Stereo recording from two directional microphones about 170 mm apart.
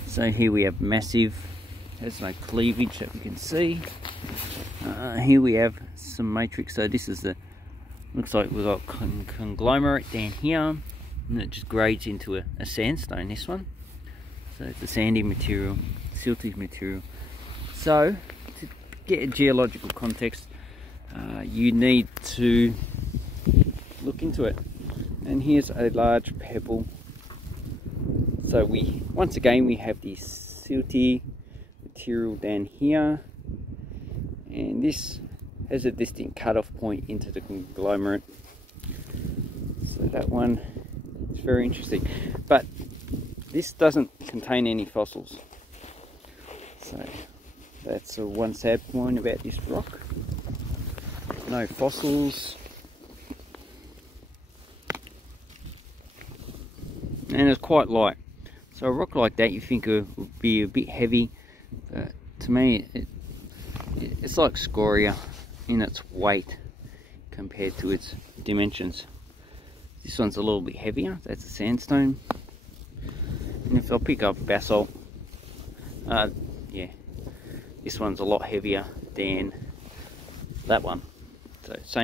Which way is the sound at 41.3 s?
5° right (ahead or behind).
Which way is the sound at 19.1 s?
10° right (ahead or behind).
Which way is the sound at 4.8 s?
15° right (ahead or behind).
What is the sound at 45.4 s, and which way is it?
Walk, 40° left (ahead or behind).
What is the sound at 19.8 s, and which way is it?
Speech, centre (ahead or behind).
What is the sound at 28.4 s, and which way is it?
Speech, 10° right (ahead or behind).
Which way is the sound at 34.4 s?
5° right (ahead or behind).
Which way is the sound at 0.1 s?
15° right (ahead or behind).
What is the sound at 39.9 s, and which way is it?
Speech, 10° right (ahead or behind).